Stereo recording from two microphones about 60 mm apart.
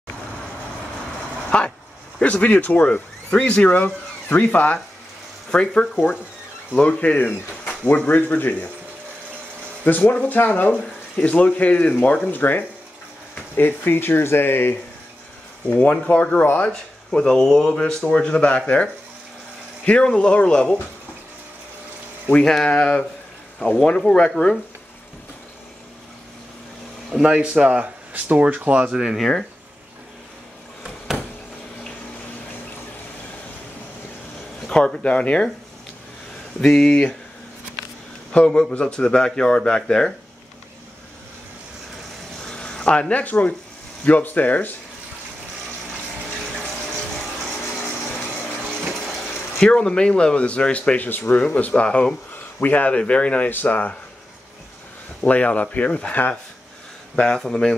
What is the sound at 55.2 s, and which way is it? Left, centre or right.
Speech, left.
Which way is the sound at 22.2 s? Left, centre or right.
Centre.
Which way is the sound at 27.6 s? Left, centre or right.
Right.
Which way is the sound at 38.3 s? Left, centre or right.
Centre.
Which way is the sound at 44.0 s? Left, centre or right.
Left.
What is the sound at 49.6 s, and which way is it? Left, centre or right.
Speech, centre.